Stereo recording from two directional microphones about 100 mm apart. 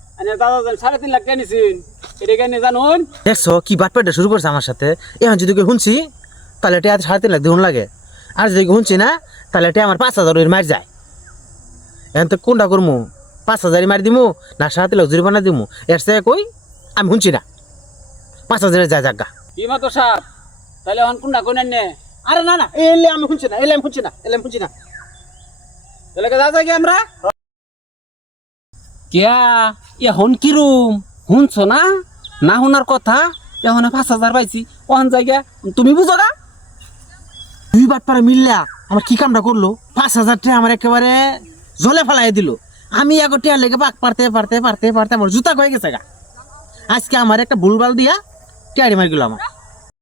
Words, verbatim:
আরে দাদা সাড়ে তিন লাখ টাকা নিছেন এটা কেন জানুন দেখছো কি বাটপাটা শুরু করছে আমার সাথে এখন যদি কেউ শুনছি তাহলে এটা সাড়ে তিন লাখ দিন লাগে আর যদি শুনছি না তাহলে এটা আমার পাঁচ হাজার মার যায় এখন তো কোনটা করবো পাঁচ হাজারই মারি দিমু না সাড়ে তিন লাখ জরিমানা দিমু এর সে কই আমি শুনছি না পাঁচ হাজারে যায় জাগা কি মতো সাপ তাহলে এখন কোনটা কোন নে আরে না না এলে আমি শুনছি না এলে আমি শুনছি না এলে আমি শুনছি না তাহলে কে যা কি আমরা কিয়া এখন কিরম শুনছো না না শোনার কথা এখন পাঁচ হাজার পাইছি ওখান জায়গা তুমি বুঝো না দুই বার পারে মিললা আমার কি কামটা করলো পাঁচ হাজার টাকা আমার একেবারে জলে ফেলাই দিল আমি আগে টিয়া লেগে পাক পারতে পারতে পারতে পারতে আমার জুতা হয়ে গেছে গা আজকে আমার একটা ভুলভাল দিয়া টিয়ারি মারি গেল আমার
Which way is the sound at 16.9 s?
70° left (ahead or behind).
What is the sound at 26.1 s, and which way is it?
A man's voice, 65° left (ahead or behind).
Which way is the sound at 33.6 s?
50° left (ahead or behind).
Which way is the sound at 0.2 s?
65° left (ahead or behind).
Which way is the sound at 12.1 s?
60° left (ahead or behind).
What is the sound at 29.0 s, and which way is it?
Speech, 70° left (ahead or behind).